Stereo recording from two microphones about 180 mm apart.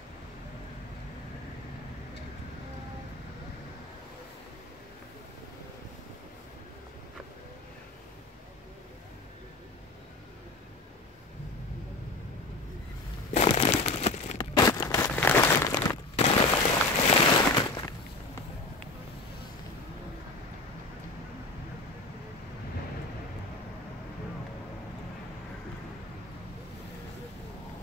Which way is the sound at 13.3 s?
35° left (ahead or behind).